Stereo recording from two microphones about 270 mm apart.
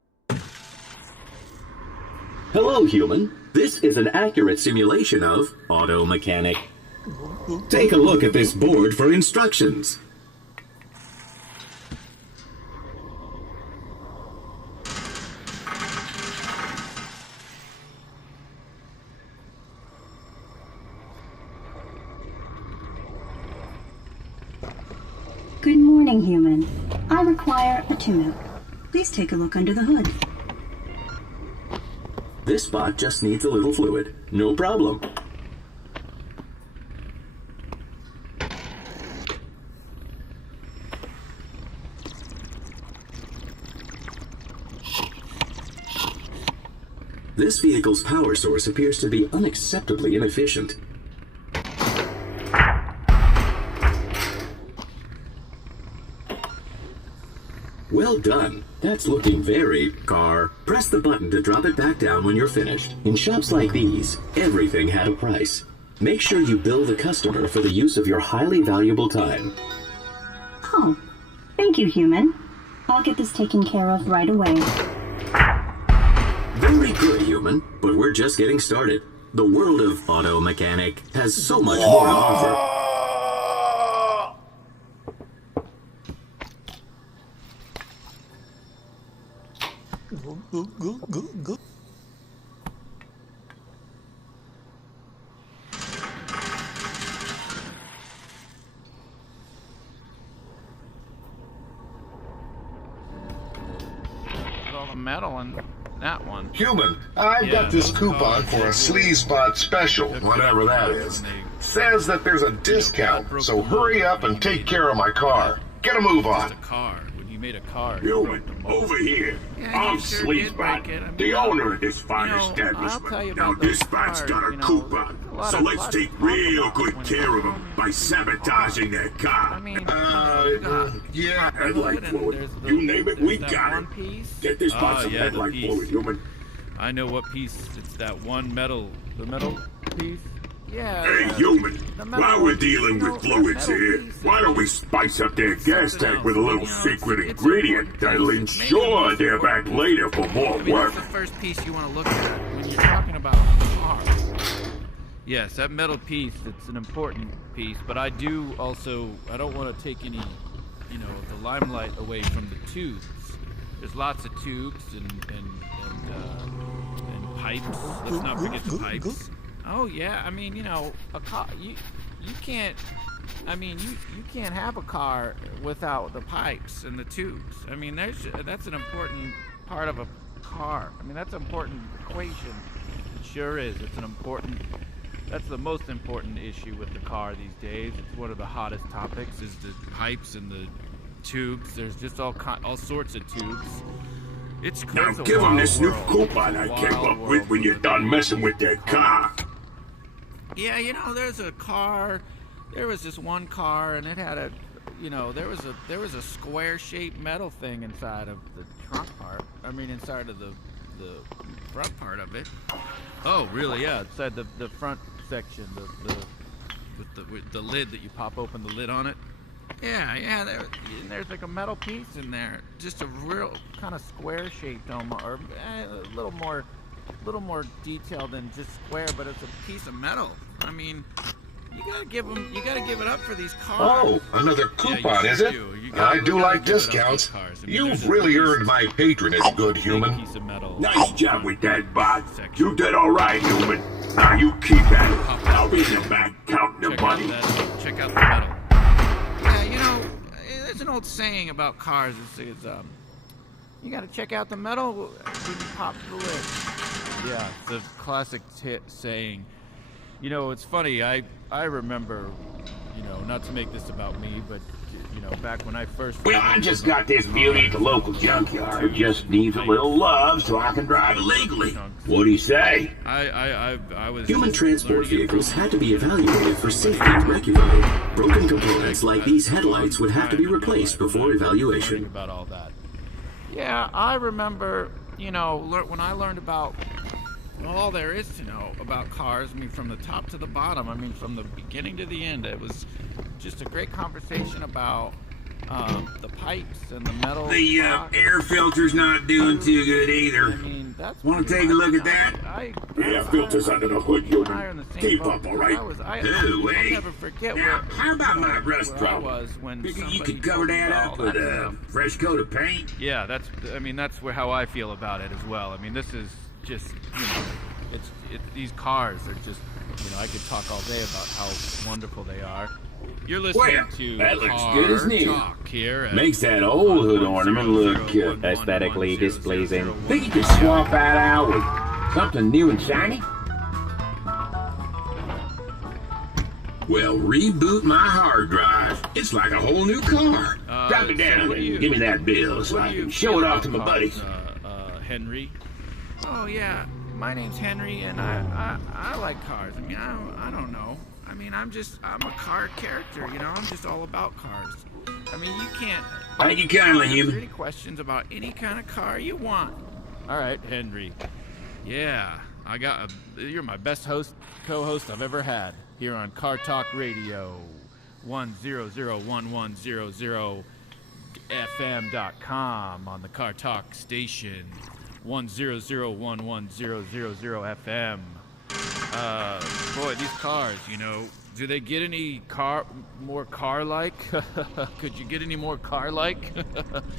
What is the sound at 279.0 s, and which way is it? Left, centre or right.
Speech, right.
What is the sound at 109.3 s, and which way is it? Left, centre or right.
Speech, centre.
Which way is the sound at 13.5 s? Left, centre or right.
Left.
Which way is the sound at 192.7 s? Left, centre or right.
Right.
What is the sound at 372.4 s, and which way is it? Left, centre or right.
Speech, centre.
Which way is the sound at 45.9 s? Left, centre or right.
Centre.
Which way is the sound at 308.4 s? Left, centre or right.
Left.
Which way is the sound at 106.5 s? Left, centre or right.
Right.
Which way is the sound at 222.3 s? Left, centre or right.
Left.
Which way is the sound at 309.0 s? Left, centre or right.
Left.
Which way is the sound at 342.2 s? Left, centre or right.
Left.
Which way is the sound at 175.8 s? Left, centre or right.
Centre.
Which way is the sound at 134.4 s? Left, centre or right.
Right.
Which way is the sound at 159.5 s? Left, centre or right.
Centre.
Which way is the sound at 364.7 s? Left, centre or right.
Centre.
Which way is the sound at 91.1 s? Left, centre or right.
Centre.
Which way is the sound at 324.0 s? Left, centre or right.
Right.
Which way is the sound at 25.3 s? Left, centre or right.
Left.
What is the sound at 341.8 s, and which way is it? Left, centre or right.
A man's voice, right.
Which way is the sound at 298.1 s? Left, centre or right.
Left.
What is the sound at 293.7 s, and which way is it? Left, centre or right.
Speech, centre.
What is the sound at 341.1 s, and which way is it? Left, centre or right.
Speech, right.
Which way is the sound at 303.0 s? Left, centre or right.
Right.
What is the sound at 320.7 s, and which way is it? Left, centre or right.
Speech, centre.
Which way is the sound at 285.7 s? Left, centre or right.
Left.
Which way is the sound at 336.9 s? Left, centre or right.
Left.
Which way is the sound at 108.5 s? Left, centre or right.
Left.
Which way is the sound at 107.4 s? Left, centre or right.
Left.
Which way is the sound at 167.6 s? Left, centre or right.
Centre.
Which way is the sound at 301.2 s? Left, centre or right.
Left.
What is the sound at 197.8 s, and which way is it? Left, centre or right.
Speech, centre.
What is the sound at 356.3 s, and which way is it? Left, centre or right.
Speech, centre.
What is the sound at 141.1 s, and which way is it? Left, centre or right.
Speech, right.